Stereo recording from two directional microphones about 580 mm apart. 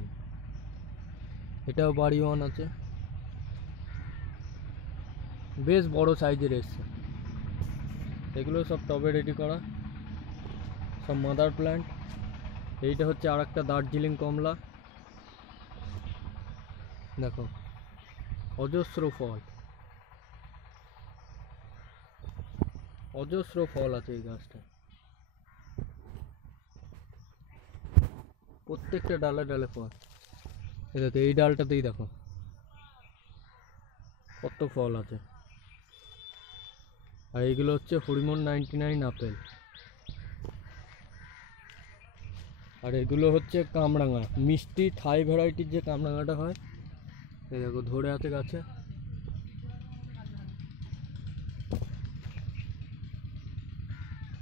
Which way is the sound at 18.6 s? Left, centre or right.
Centre.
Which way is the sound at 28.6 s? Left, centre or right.
Centre.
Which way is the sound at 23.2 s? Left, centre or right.
Centre.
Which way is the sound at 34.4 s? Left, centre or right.
Centre.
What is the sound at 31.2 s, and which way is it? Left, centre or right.
Speech, centre.